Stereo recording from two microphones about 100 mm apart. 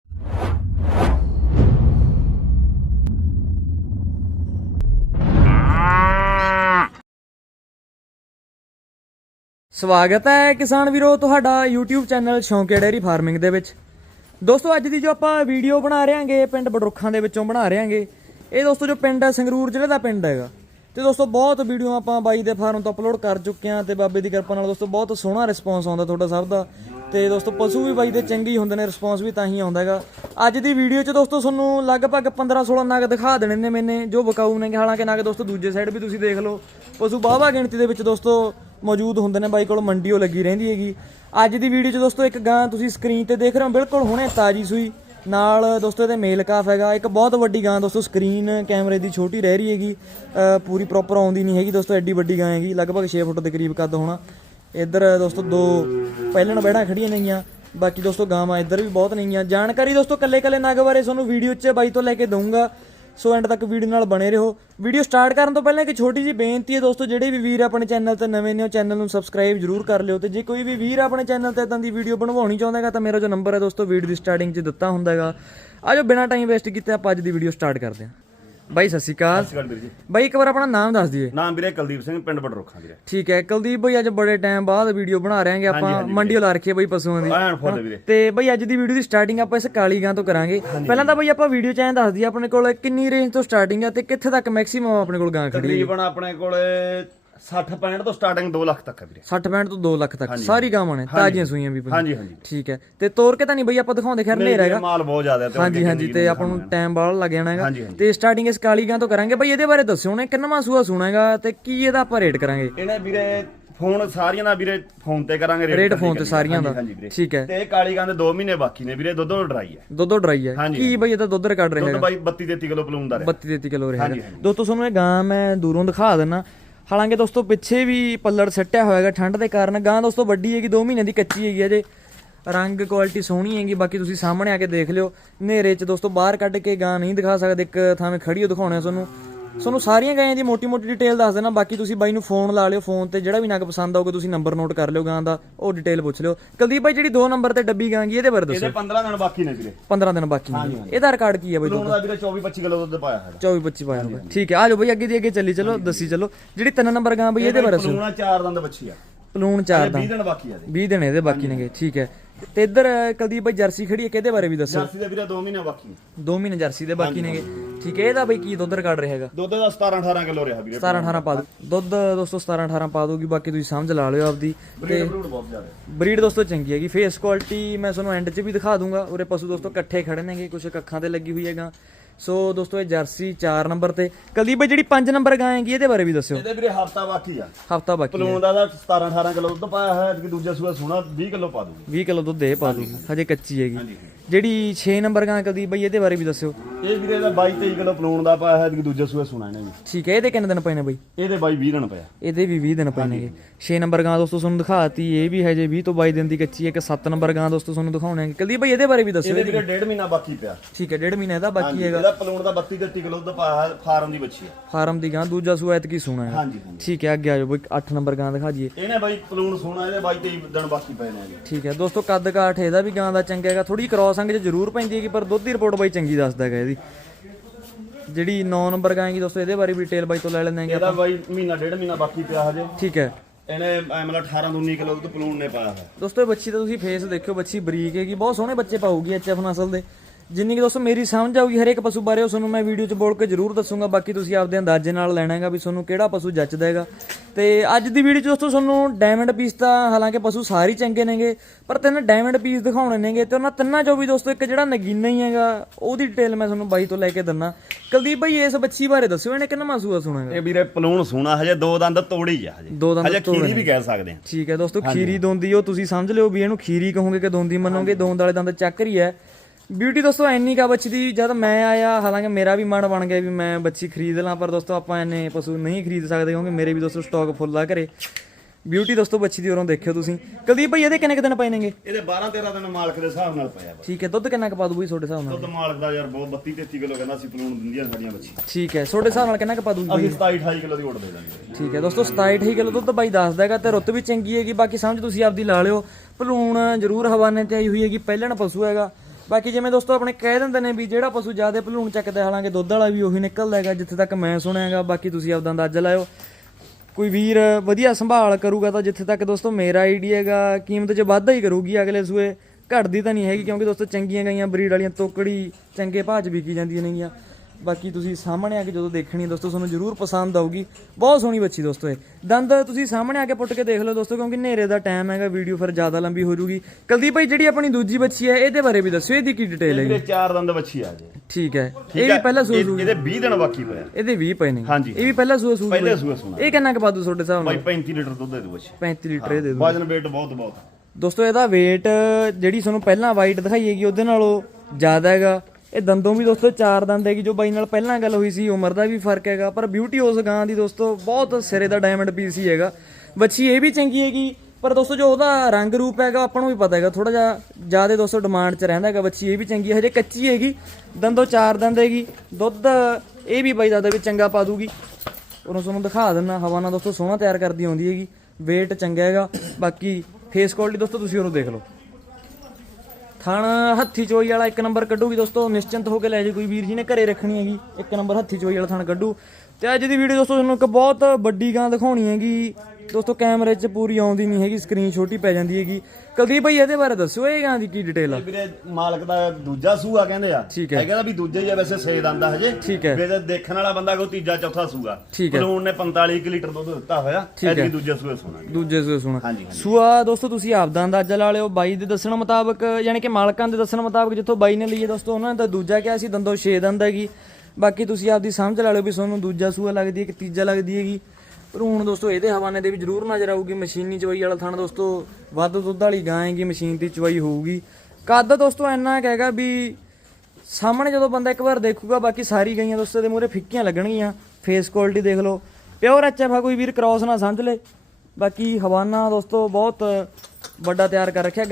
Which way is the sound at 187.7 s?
15° right (ahead or behind).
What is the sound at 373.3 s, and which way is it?
Speech, 20° right (ahead or behind).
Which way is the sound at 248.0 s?
5° right (ahead or behind).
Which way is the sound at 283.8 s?
15° right (ahead or behind).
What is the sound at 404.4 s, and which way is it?
Speech, centre (ahead or behind).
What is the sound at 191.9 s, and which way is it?
A man's voice, 10° right (ahead or behind).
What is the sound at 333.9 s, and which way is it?
Speech, 20° right (ahead or behind).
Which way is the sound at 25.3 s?
35° right (ahead or behind).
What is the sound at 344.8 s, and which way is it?
Speech, 15° right (ahead or behind).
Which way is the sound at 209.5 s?
50° right (ahead or behind).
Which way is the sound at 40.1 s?
30° right (ahead or behind).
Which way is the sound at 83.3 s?
20° right (ahead or behind).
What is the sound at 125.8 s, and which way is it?
A man's voice, 10° left (ahead or behind).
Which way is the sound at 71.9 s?
30° right (ahead or behind).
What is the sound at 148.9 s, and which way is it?
A man's voice, centre (ahead or behind).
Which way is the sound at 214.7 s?
25° right (ahead or behind).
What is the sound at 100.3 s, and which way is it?
Speech, 20° right (ahead or behind).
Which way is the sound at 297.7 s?
35° right (ahead or behind).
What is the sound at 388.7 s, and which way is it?
A man's voice, 40° right (ahead or behind).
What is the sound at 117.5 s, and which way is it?
Speech, 20° left (ahead or behind).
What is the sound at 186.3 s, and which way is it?
Speech, 60° right (ahead or behind).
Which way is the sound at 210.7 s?
25° right (ahead or behind).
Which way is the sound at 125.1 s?
25° left (ahead or behind).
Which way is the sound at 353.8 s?
45° right (ahead or behind).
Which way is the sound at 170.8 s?
20° right (ahead or behind).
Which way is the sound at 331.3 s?
20° right (ahead or behind).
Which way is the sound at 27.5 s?
45° right (ahead or behind).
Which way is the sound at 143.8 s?
25° right (ahead or behind).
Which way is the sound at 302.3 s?
45° right (ahead or behind).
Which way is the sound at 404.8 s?
15° right (ahead or behind).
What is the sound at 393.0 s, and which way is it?
A man's voice, 30° right (ahead or behind).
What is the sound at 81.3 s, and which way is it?
A man's voice, 25° left (ahead or behind).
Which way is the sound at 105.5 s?
15° right (ahead or behind).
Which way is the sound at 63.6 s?
50° right (ahead or behind).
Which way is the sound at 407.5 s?
15° right (ahead or behind).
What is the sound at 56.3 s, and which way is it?
Speech, 40° right (ahead or behind).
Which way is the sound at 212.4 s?
45° right (ahead or behind).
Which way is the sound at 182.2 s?
25° right (ahead or behind).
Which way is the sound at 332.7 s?
10° left (ahead or behind).